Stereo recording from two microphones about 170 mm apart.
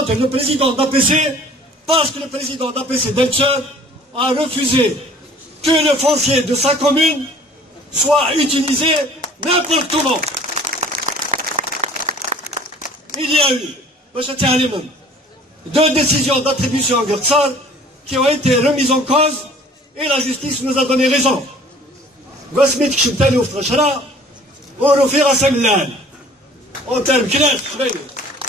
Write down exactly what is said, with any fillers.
Le président d'A P C, parce que le président d'A P C d'El Tchad a refusé que le foncier de sa commune soit utilisé n'importe comment. Il y a eu deux décisions d'attribution en Gurtsal qui ont été remises en cause et la justice nous a donné raison. En termes clairs,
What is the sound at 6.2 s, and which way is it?
A man's voice, 40° right (ahead or behind).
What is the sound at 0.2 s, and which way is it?
A man's voice, 35° right (ahead or behind).